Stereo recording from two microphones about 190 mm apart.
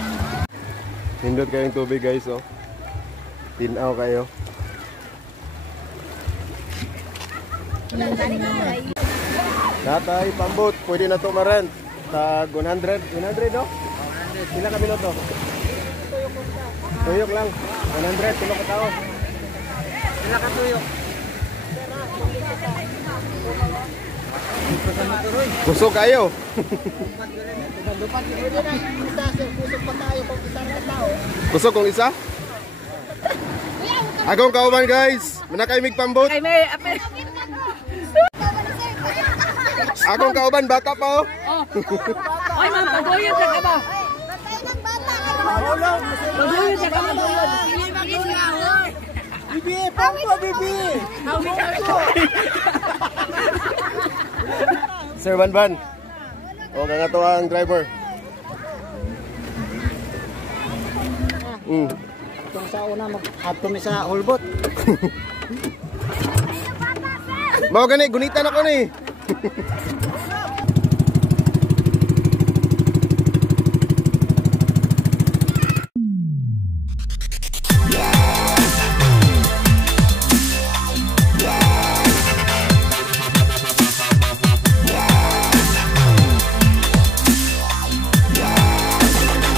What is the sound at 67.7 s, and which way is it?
Speech, centre (ahead or behind).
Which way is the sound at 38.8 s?
50° right (ahead or behind).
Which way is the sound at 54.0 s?
35° right (ahead or behind).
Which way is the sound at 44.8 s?
20° right (ahead or behind).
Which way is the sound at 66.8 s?
15° right (ahead or behind).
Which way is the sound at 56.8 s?
10° right (ahead or behind).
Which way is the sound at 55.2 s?
10° left (ahead or behind).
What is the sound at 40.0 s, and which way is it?
A man's voice, 5° left (ahead or behind).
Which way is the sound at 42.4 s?
Centre (ahead or behind).